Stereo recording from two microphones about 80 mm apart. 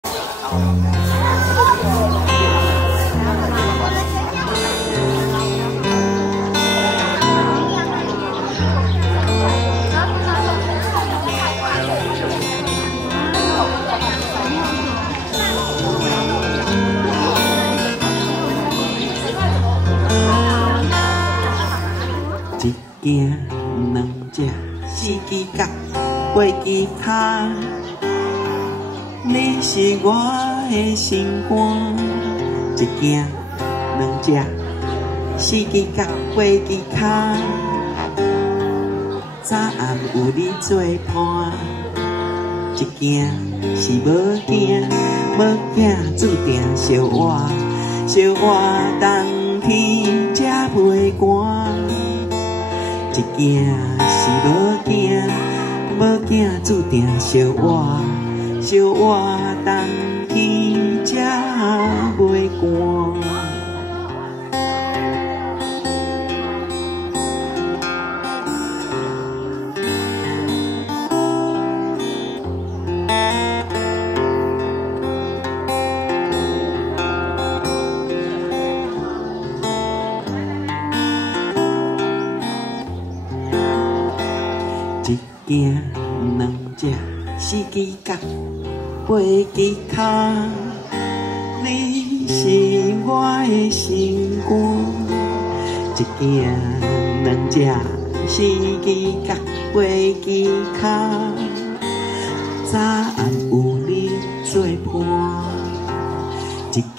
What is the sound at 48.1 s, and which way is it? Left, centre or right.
Music, left.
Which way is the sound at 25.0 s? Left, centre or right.
Left.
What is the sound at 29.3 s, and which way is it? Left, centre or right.
Music, left.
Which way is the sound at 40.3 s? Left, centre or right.
Left.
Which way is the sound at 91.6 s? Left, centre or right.
Left.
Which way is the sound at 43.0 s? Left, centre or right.
Left.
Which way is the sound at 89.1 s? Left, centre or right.
Left.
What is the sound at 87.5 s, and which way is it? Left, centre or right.
Music, left.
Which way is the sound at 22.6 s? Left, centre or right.
Left.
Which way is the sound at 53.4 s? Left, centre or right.
Left.